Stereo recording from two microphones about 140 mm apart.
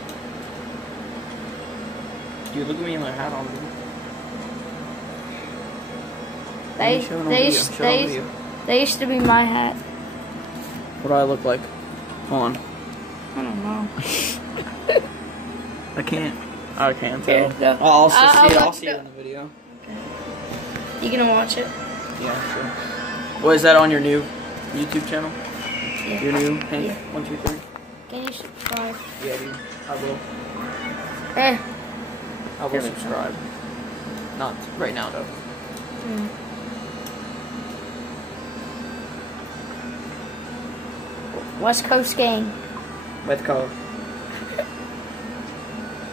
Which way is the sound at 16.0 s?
10° left (ahead or behind).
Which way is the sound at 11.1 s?
20° left (ahead or behind).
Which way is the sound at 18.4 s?
75° right (ahead or behind).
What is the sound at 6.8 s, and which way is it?
A woman's voice, 15° left (ahead or behind).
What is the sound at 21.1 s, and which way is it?
Speech, 90° right.